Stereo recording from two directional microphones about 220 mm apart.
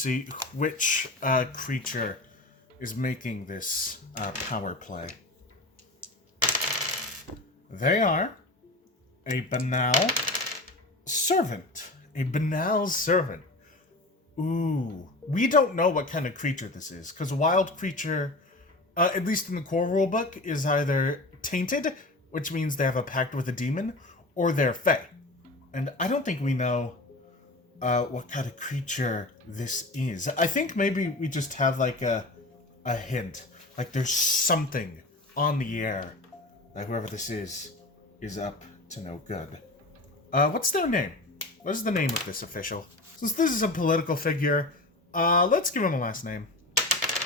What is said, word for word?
see which uh, creature is making this uh, power play. They are a banal servant. A banal servant. Ooh. We don't know what kind of creature this is, because a wild creature, uh, at least in the core rulebook, is either tainted, which means they have a pact with a demon, or they're fey. And I don't think we know uh, what kind of creature this is. I think maybe we just have like a, a hint. Like there's something on the air that whoever this is, is up to no good. Uh, what's their name? What is the name of this official? Since this is a political figure, uh, let's give him a last name.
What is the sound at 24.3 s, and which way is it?
Speech, 35° left (ahead or behind).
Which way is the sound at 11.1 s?
35° left (ahead or behind).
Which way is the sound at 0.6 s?
35° left (ahead or behind).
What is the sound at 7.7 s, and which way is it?
Speech, 35° left (ahead or behind).